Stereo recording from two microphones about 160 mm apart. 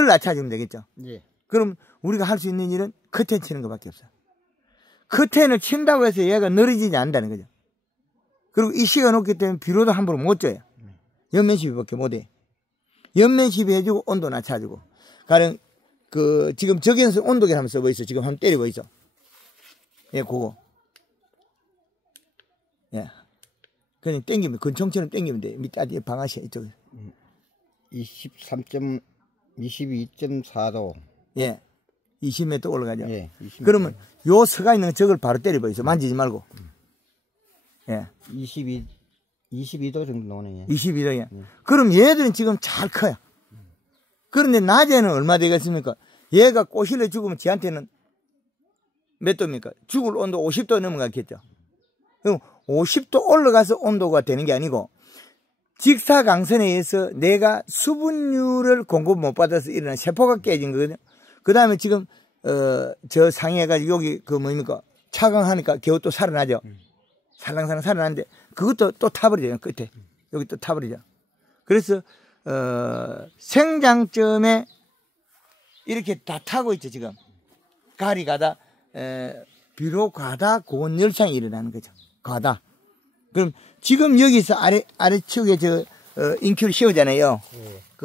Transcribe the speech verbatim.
낮춰주면 되겠죠. 예. 그럼 우리가 할 수 있는 일은 커튼 치는 것밖에 없어. 커튼을 친다고 해서 얘가 늘어지지 않는다는 거죠. 그리고 이 시간 없기 때문에 비료도 함부로 못 줘요. 연면 시비밖에 못 해. 연면 시비 해주고 온도 낮춰주고. 가령 그 지금 저기에서 온도계를 한번 써보이소. 지금 한번 때리고 있어. 예, 그거. 예. 그냥 땡기면, 근총처럼 땡기면 돼. 밑에 아직 방아시야, 이쪽에. 이십삼 점, 이십이 점 사 도. 예. 이십 미터 올라가죠. 예. 이십 미터. 그러면 요 서가 있는 저걸 바로 때려보이소. 만지지 말고. 예. 이십이, 이십이 도 정도 나오네. 이십이 도에. 예. 그럼 얘들은 지금 잘 커요. 그런데 낮에는 얼마 되겠습니까? 얘가 꼬실러 죽으면 지한테는 몇 도입니까? 죽을 온도 오십 도 넘어갔겠죠. 그럼 오십 도 올라가서 온도가 되는 게 아니고, 직사광선에 의해서 내가 수분율을 공급 못 받아서 일어난 세포가 깨진 거거든요. 그 다음에 지금, 어, 저 상해가지고 여기 그 뭡니까? 차광하니까 겨우 또 살아나죠. 음. 살랑살랑 살아나는데, 그것도 또 타버리죠, 끝에. 여기 또 타버리죠. 그래서, 어, 생장점에 이렇게 다 타고 있죠, 지금. 가리 가다, 에, 비로 가다 고온열창이 일어나는 거죠. 가다. 그럼 지금 여기서 아래, 아래쪽에 저, 어, 인큐를 씌우잖아요. 네.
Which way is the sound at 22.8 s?
30° left (ahead or behind).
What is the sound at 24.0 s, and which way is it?
Speech, 35° left (ahead or behind).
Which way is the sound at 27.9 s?
60° left (ahead or behind).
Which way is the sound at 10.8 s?
5° right (ahead or behind).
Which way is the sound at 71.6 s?
Centre (ahead or behind).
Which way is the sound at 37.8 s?
20° left (ahead or behind).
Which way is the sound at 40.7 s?
15° left (ahead or behind).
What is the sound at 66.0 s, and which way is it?
Speech, 20° left (ahead or behind).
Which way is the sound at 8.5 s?
20° left (ahead or behind).